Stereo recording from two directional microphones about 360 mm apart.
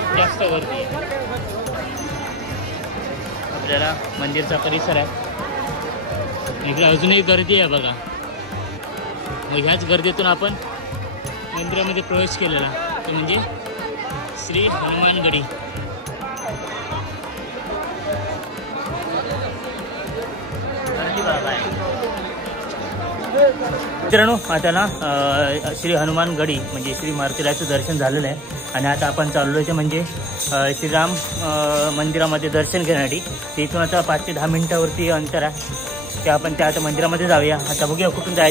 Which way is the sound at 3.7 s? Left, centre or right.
Centre.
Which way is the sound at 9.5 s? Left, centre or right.
Centre.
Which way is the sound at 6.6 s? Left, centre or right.
Centre.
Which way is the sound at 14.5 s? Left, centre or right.
Centre.